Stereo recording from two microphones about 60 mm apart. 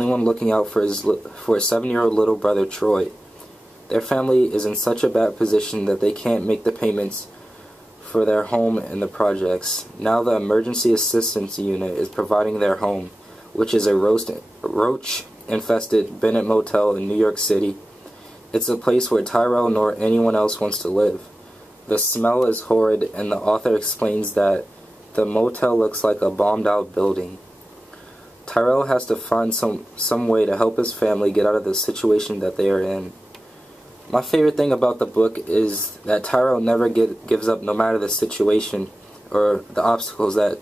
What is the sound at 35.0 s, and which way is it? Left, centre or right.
Speech, left.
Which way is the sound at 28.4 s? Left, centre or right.
Centre.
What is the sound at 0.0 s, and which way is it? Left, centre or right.
Speech, centre.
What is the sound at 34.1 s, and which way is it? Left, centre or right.
Speech, centre.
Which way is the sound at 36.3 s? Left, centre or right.
Centre.